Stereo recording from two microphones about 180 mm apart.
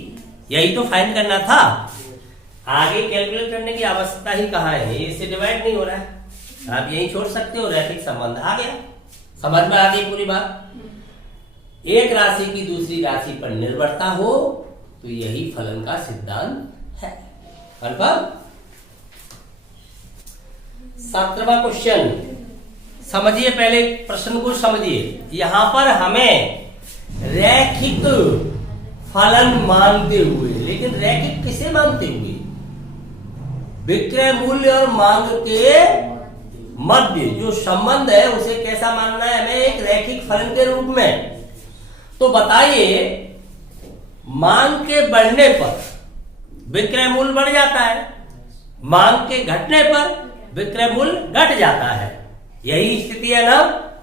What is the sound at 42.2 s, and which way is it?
Speech, 25° left (ahead or behind).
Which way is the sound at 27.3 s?
20° left (ahead or behind).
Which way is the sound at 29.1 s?
20° left (ahead or behind).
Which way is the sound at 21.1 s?
35° left (ahead or behind).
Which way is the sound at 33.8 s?
20° left (ahead or behind).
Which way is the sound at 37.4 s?
15° left (ahead or behind).